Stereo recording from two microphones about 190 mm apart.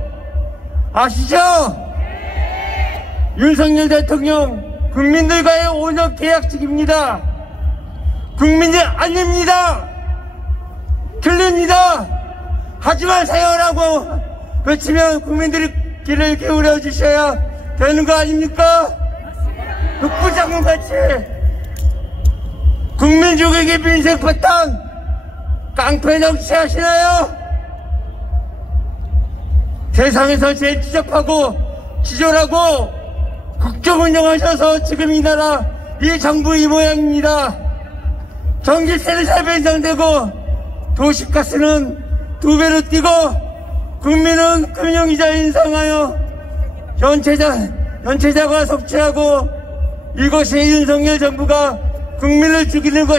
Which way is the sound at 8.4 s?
5° right (ahead or behind).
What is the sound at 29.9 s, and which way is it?
A man's voice, 10° right (ahead or behind).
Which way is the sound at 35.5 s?
10° right (ahead or behind).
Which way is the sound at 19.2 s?
50° left (ahead or behind).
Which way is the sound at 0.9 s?
10° right (ahead or behind).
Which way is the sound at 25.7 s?
5° right (ahead or behind).